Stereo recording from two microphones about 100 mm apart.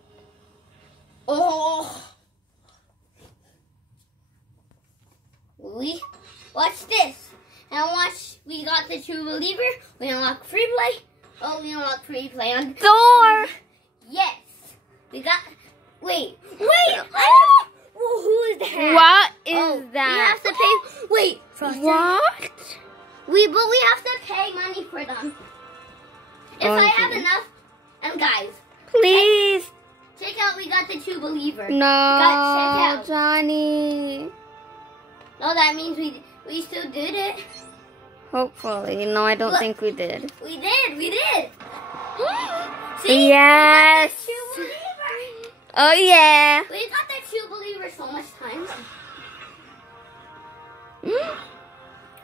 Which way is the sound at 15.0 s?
70° left (ahead or behind).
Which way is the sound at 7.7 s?
50° left (ahead or behind).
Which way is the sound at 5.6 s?
50° left (ahead or behind).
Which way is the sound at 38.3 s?
20° right (ahead or behind).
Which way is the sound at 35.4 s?
55° left (ahead or behind).